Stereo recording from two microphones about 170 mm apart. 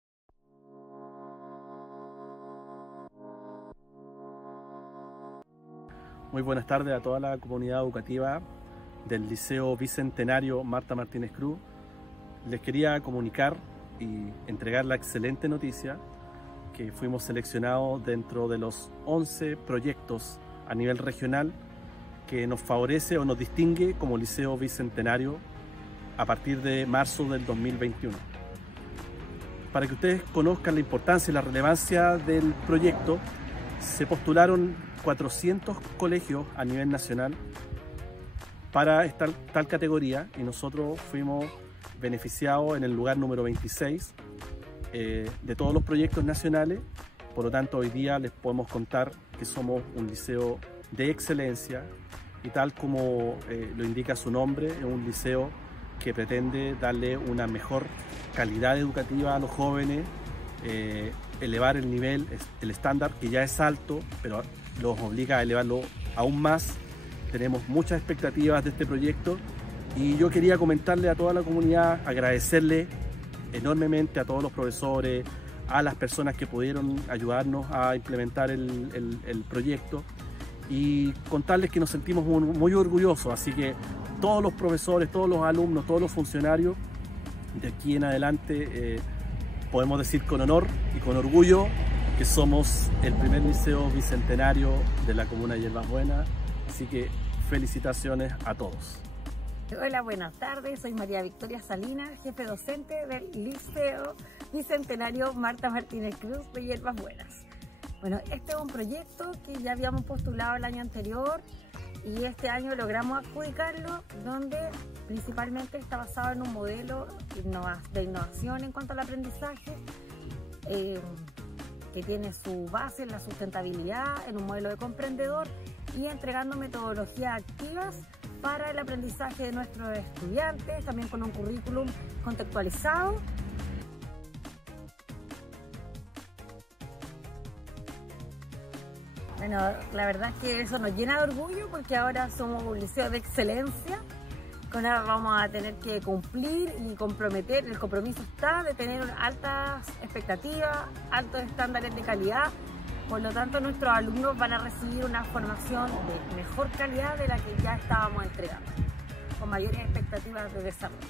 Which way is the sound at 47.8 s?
10° right (ahead or behind).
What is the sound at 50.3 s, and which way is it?
Speech, 5° right (ahead or behind).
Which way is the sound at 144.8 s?
15° right (ahead or behind).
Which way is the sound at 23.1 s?
5° right (ahead or behind).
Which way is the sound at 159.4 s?
15° right (ahead or behind).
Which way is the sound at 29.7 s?
10° right (ahead or behind).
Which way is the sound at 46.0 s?
Centre (ahead or behind).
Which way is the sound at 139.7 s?
15° right (ahead or behind).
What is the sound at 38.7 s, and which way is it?
Speech, 5° right (ahead or behind).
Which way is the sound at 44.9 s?
5° right (ahead or behind).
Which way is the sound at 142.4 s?
15° right (ahead or behind).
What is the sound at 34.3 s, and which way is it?
Speech, 5° right (ahead or behind).